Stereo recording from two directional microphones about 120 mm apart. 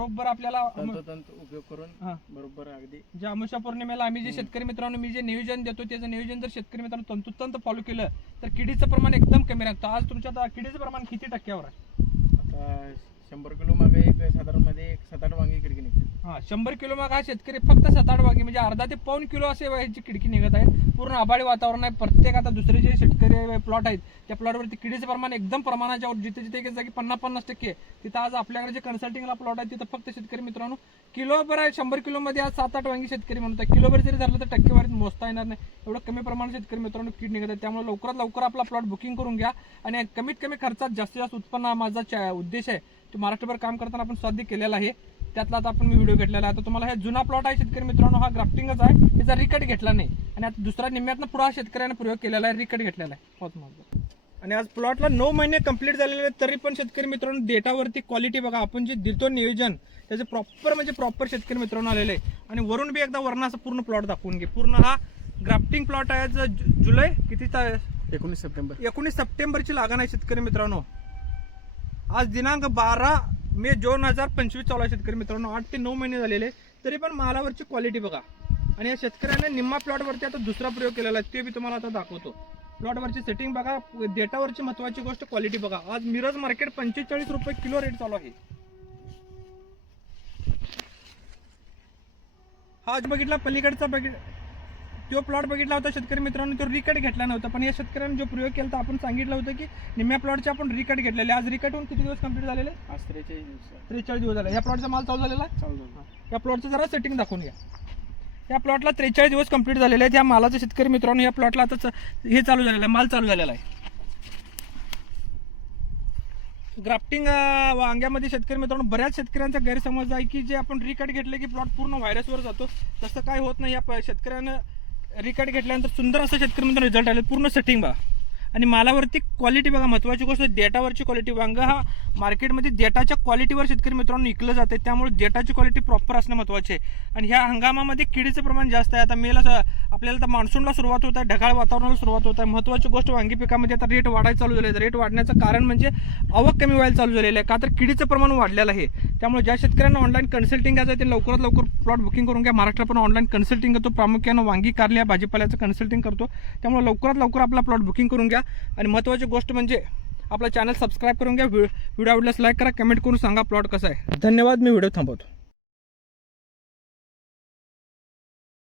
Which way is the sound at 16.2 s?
40° left (ahead or behind).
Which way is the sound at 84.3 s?
40° right (ahead or behind).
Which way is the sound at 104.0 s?
25° left (ahead or behind).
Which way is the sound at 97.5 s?
20° left (ahead or behind).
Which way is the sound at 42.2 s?
20° left (ahead or behind).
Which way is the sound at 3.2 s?
40° left (ahead or behind).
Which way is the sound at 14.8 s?
20° left (ahead or behind).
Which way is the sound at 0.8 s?
35° left (ahead or behind).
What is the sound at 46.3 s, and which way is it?
Speech, 25° left (ahead or behind).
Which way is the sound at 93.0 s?
30° left (ahead or behind).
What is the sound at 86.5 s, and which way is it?
Speech, 10° right (ahead or behind).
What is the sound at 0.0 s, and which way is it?
Speech, 45° left (ahead or behind).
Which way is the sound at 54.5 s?
15° left (ahead or behind).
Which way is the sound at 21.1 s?
25° left (ahead or behind).